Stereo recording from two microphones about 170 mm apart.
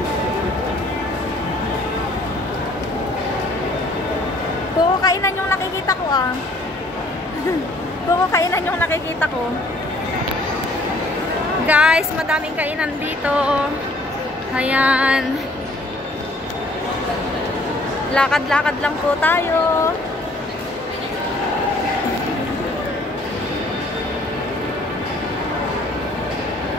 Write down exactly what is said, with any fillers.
Puro kainan yung nakikita ko ah. Puro kainan yung nakikita ko. Guys, madaming kainan dito. Ayan. Lakad-lakad lang po tayo.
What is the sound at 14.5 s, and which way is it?
Female singing, 10° right (ahead or behind).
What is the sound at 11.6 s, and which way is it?
A woman's voice, 5° right (ahead or behind).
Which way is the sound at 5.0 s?
15° left (ahead or behind).